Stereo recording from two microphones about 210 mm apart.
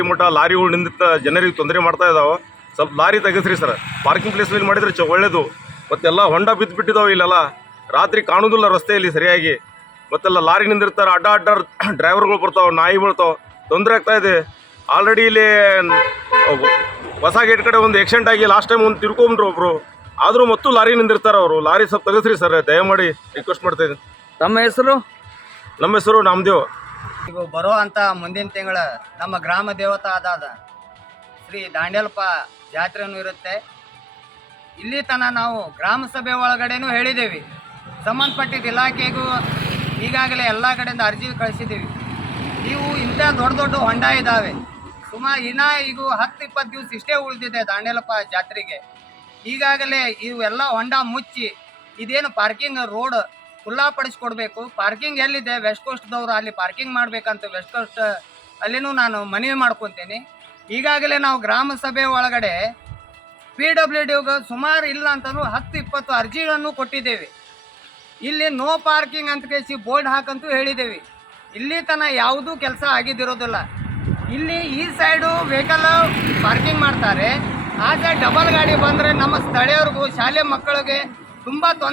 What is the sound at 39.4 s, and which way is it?
Vehicle, 45° right (ahead or behind).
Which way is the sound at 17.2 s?
Centre (ahead or behind).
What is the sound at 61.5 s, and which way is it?
A man's voice, centre (ahead or behind).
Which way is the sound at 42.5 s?
40° right (ahead or behind).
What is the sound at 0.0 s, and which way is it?
A man's voice, centre (ahead or behind).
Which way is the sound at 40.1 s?
Centre (ahead or behind).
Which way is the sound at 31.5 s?
Centre (ahead or behind).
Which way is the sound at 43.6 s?
Centre (ahead or behind).